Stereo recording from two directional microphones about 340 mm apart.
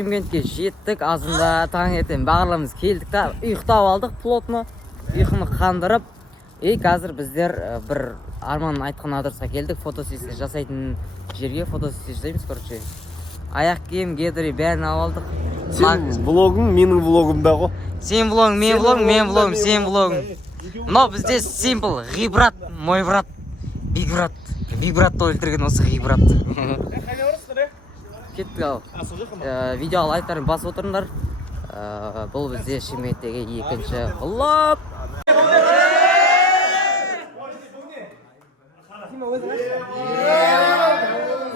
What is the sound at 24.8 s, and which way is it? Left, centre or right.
Speech, centre.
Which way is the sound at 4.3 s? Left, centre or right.
Centre.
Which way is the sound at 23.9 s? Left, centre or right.
Centre.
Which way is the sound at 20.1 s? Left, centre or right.
Right.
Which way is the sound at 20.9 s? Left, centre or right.
Centre.